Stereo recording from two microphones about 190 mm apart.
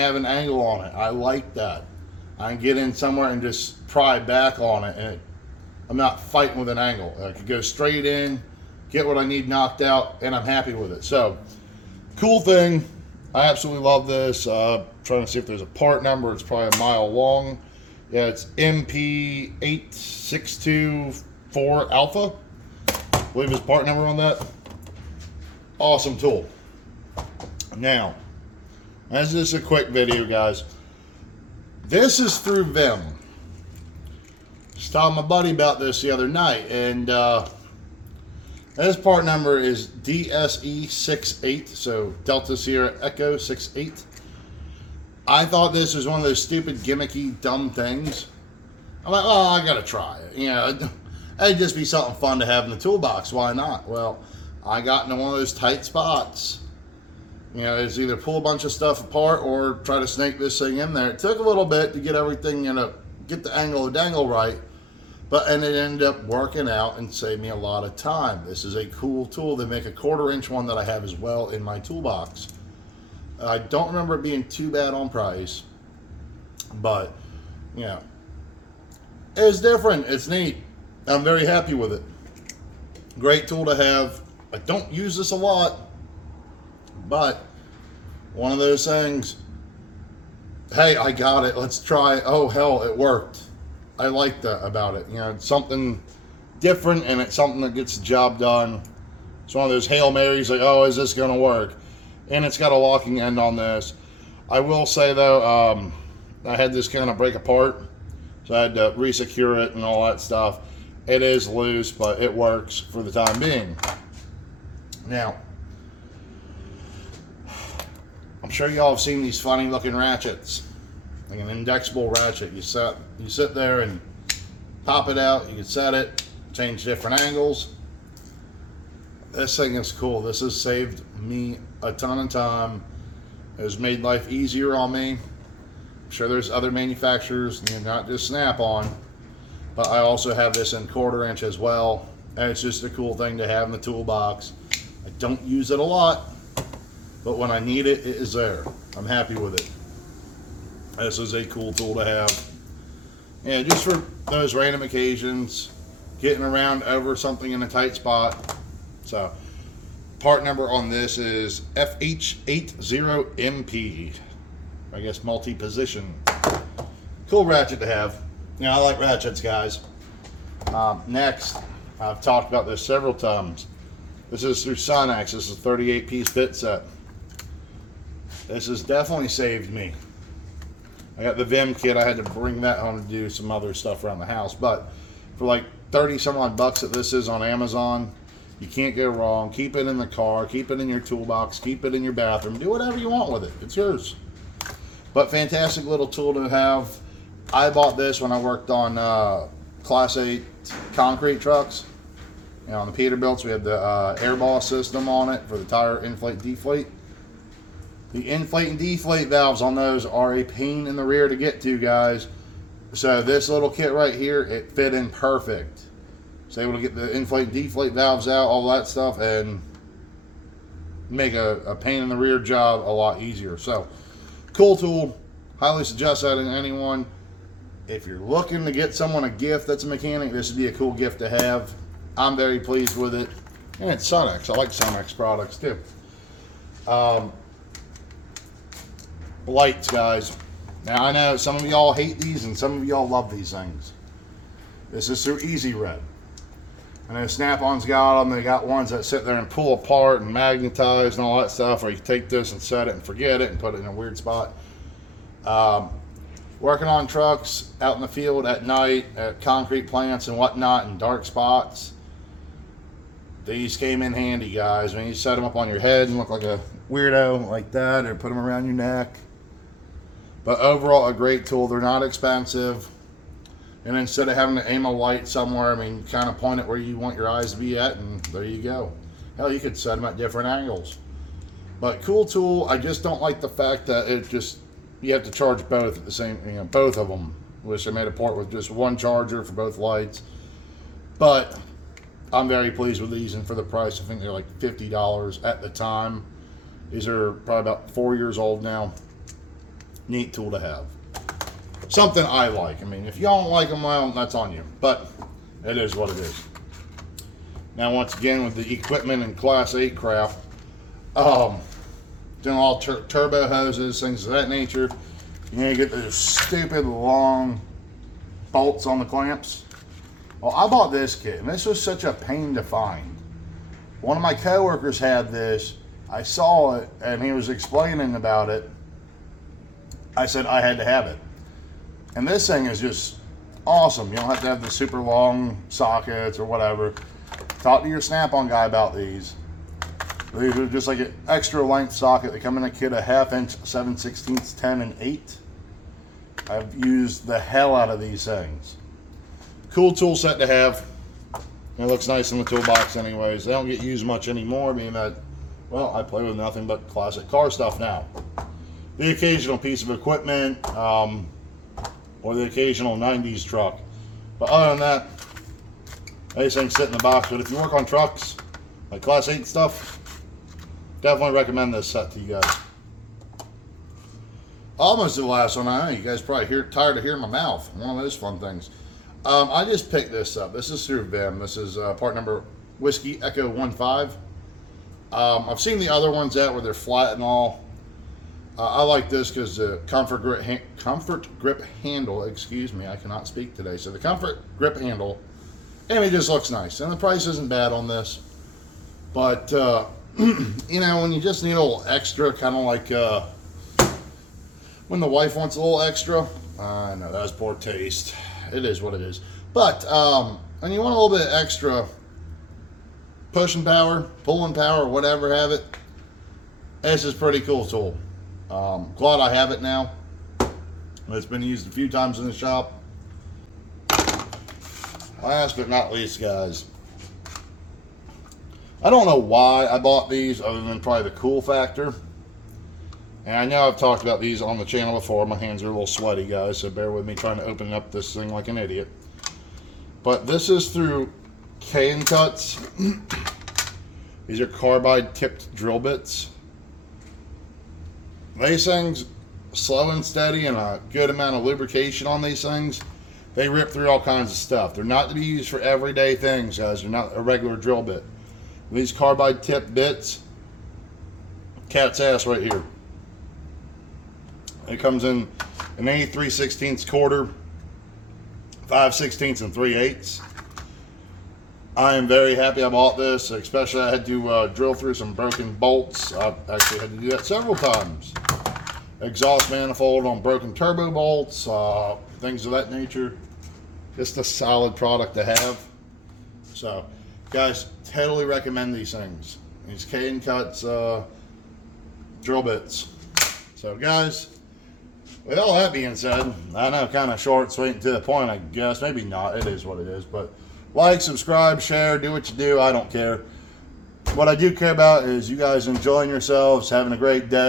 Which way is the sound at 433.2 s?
35° left (ahead or behind).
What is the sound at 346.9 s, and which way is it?
Speech, 15° left (ahead or behind).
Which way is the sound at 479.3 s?
30° left (ahead or behind).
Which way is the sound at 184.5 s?
30° left (ahead or behind).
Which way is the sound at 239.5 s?
35° left (ahead or behind).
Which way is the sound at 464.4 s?
30° left (ahead or behind).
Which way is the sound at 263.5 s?
30° left (ahead or behind).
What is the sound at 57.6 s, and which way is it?
Speech, 30° left (ahead or behind).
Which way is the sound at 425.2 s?
45° left (ahead or behind).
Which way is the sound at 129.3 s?
30° left (ahead or behind).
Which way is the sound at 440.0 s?
35° left (ahead or behind).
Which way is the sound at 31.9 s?
35° left (ahead or behind).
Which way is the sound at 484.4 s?
40° left (ahead or behind).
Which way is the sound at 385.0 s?
30° left (ahead or behind).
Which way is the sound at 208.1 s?
25° left (ahead or behind).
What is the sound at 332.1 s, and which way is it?
Speech, 15° left (ahead or behind).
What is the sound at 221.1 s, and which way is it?
Speech, 30° left (ahead or behind).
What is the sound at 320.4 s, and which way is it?
A man's voice, 15° left (ahead or behind).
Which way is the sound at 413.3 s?
35° left (ahead or behind).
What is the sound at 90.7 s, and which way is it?
Speech, 30° left (ahead or behind).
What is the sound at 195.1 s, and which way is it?
Speech, 25° left (ahead or behind).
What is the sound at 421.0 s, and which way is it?
Speech, 30° left (ahead or behind).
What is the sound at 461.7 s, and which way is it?
A man's voice, 35° left (ahead or behind).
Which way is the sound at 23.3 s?
40° left (ahead or behind).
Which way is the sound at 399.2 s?
30° left (ahead or behind).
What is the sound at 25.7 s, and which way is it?
Speech, 45° left (ahead or behind).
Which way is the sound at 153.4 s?
35° left (ahead or behind).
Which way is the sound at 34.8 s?
30° left (ahead or behind).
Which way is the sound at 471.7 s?
35° left (ahead or behind).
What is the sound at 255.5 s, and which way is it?
A man's voice, 35° left (ahead or behind).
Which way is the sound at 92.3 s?
30° left (ahead or behind).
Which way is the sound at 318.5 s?
10° left (ahead or behind).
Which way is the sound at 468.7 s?
40° left (ahead or behind).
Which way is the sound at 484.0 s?
45° left (ahead or behind).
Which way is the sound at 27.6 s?
35° left (ahead or behind).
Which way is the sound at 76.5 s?
25° left (ahead or behind).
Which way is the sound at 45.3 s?
35° left (ahead or behind).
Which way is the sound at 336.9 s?
10° right (ahead or behind).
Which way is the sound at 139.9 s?
30° left (ahead or behind).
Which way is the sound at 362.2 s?
35° left (ahead or behind).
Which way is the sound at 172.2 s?
35° left (ahead or behind).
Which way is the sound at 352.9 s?
35° left (ahead or behind).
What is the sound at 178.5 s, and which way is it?
A man's voice, 35° left (ahead or behind).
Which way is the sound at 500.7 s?
25° left (ahead or behind).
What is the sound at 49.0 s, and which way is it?
Speech, 35° left (ahead or behind).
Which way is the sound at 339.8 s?
10° right (ahead or behind).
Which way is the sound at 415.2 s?
30° left (ahead or behind).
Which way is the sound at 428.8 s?
35° left (ahead or behind).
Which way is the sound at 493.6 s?
45° left (ahead or behind).